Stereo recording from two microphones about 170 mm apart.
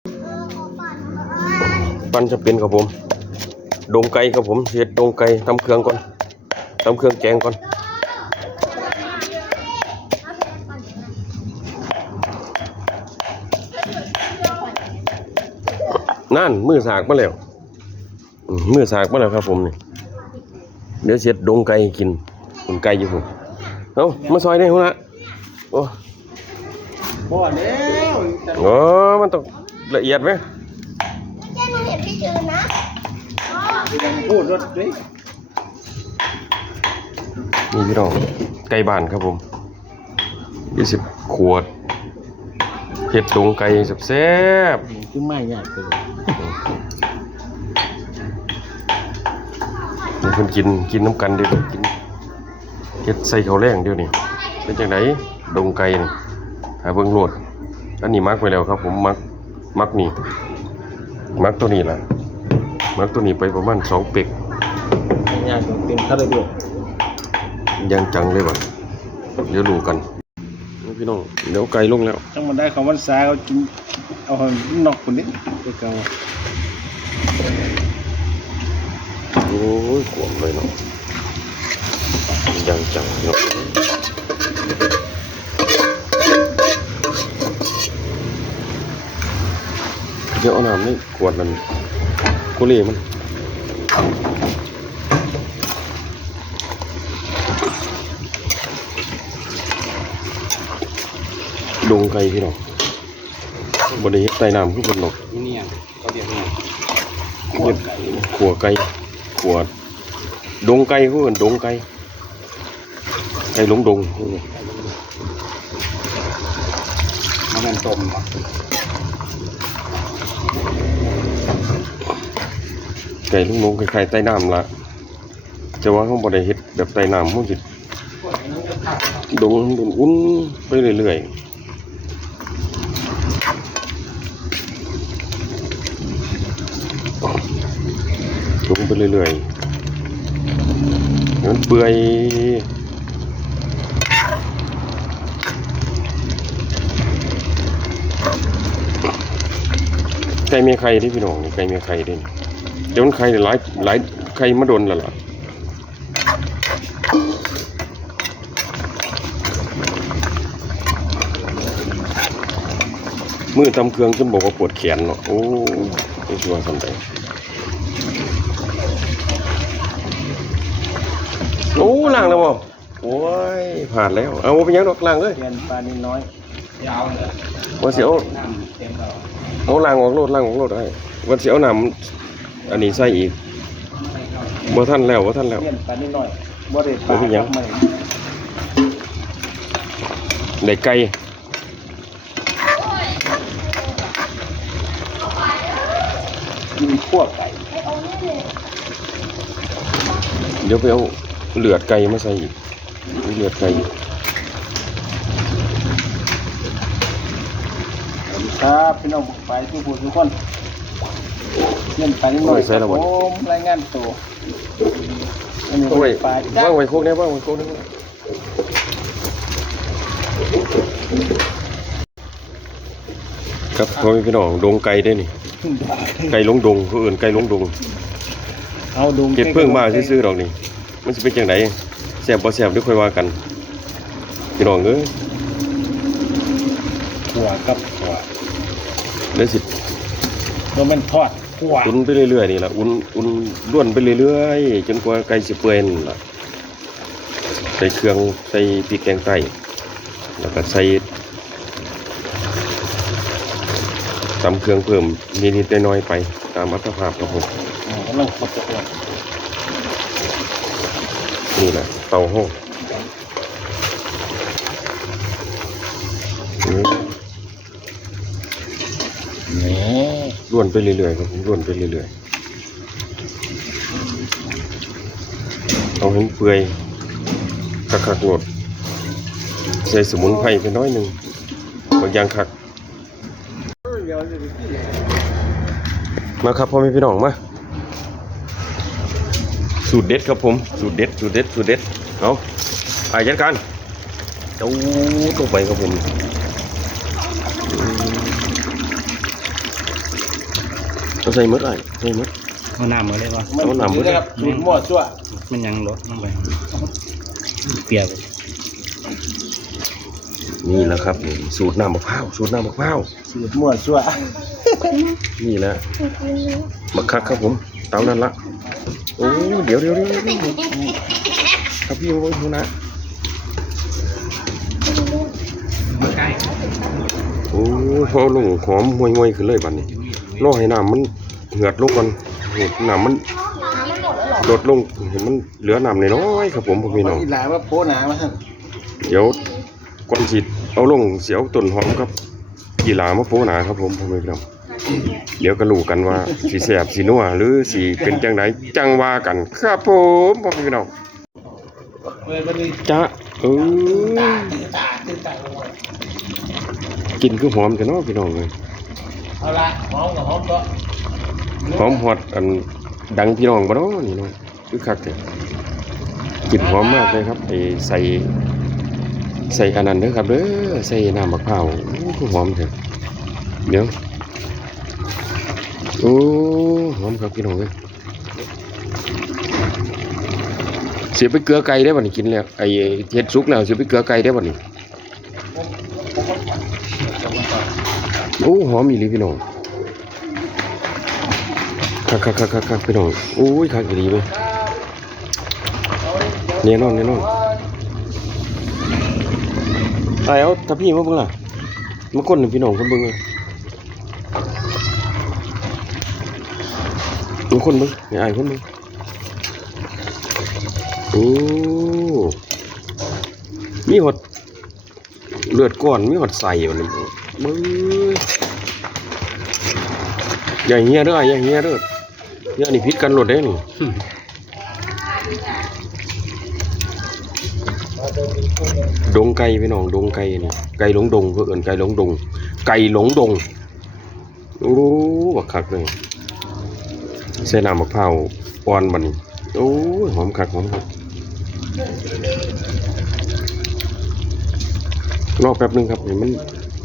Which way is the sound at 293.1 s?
10° right (ahead or behind).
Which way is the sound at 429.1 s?
Centre (ahead or behind).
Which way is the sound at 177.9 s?
15° left (ahead or behind).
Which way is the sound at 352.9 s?
Centre (ahead or behind).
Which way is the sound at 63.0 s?
5° left (ahead or behind).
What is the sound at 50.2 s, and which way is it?
Speech, 5° left (ahead or behind).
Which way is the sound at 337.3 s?
25° left (ahead or behind).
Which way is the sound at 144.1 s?
5° left (ahead or behind).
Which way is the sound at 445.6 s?
5° right (ahead or behind).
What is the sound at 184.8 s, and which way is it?
Speech, centre (ahead or behind).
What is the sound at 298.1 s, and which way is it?
Music, centre (ahead or behind).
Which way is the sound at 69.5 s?
10° left (ahead or behind).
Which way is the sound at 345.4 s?
10° right (ahead or behind).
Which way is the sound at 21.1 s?
20° left (ahead or behind).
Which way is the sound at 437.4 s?
Centre (ahead or behind).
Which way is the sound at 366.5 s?
5° right (ahead or behind).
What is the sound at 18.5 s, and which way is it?
Speech, centre (ahead or behind).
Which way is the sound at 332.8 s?
10° right (ahead or behind).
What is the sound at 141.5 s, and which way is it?
Speech, centre (ahead or behind).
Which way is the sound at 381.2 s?
5° left (ahead or behind).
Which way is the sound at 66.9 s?
60° left (ahead or behind).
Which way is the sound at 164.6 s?
Centre (ahead or behind).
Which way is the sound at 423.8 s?
30° left (ahead or behind).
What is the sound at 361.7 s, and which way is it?
Speech, 10° right (ahead or behind).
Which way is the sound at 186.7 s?
35° left (ahead or behind).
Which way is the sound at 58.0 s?
5° left (ahead or behind).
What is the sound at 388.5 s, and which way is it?
Speech, 10° left (ahead or behind).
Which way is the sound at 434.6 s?
Centre (ahead or behind).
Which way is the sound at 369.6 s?
Centre (ahead or behind).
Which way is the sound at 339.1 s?
5° right (ahead or behind).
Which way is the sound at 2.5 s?
5° left (ahead or behind).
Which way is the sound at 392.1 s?
10° left (ahead or behind).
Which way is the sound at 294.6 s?
10° right (ahead or behind).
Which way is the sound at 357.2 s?
Centre (ahead or behind).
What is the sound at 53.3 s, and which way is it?
Speech, 5° left (ahead or behind).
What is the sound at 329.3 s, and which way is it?
Speech, 10° right (ahead or behind).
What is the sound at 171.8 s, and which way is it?
Speech, 5° left (ahead or behind).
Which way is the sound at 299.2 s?
5° left (ahead or behind).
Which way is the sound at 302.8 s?
50° right (ahead or behind).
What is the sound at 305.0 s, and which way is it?
Speech, 40° left (ahead or behind).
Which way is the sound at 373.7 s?
Centre (ahead or behind).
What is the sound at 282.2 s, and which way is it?
Speech, centre (ahead or behind).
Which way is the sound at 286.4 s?
5° right (ahead or behind).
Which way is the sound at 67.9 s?
10° left (ahead or behind).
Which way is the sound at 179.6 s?
5° left (ahead or behind).